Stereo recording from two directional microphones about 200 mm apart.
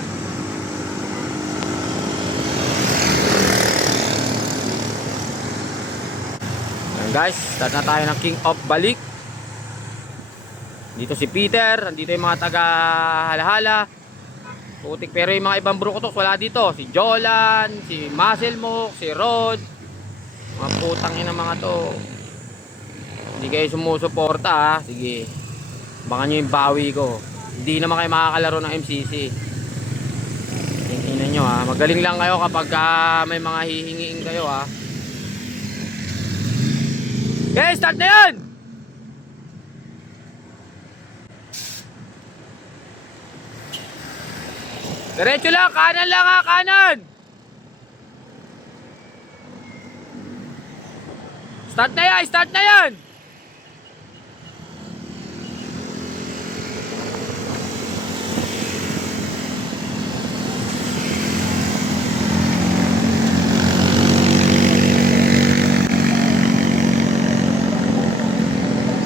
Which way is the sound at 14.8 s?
10° left (ahead or behind).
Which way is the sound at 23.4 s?
10° left (ahead or behind).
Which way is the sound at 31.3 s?
10° left (ahead or behind).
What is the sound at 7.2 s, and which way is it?
Speech, 10° left (ahead or behind).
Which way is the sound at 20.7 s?
40° right (ahead or behind).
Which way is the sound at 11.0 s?
10° left (ahead or behind).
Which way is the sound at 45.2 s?
5° left (ahead or behind).